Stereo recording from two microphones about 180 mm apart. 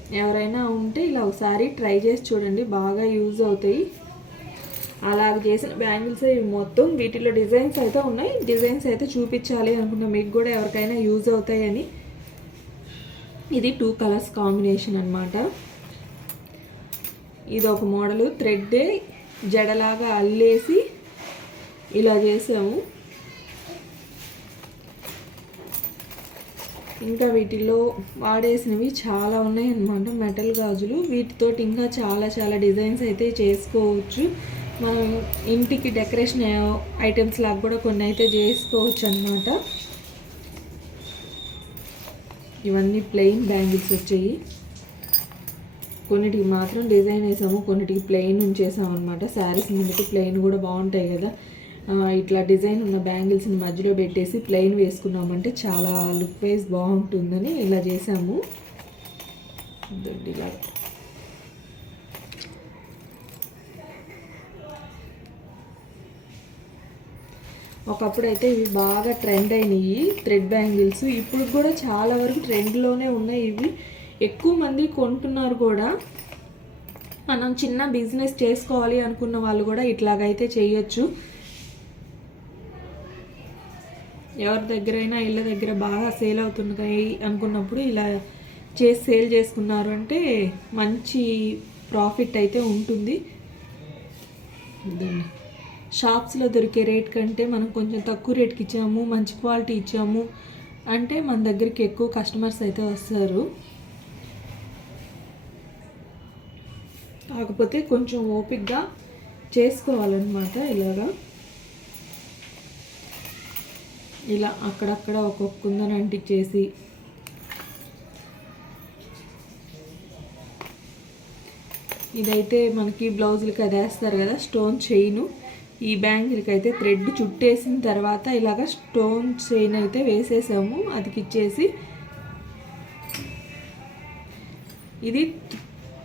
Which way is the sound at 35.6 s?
50° left (ahead or behind).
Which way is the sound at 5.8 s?
45° left (ahead or behind).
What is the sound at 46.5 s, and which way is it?
A woman's voice, 40° left (ahead or behind).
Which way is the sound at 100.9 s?
40° left (ahead or behind).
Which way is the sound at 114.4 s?
40° left (ahead or behind).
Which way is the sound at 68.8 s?
50° left (ahead or behind).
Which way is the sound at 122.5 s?
45° left (ahead or behind).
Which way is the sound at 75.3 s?
40° left (ahead or behind).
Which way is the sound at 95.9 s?
40° left (ahead or behind).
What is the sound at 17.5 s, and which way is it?
A woman's voice, 40° left (ahead or behind).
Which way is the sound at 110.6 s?
40° left (ahead or behind).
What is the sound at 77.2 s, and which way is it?
A woman's voice, 40° left (ahead or behind).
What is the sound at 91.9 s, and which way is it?
A woman's voice, 45° left (ahead or behind).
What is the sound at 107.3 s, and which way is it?
A woman's voice, 45° left (ahead or behind).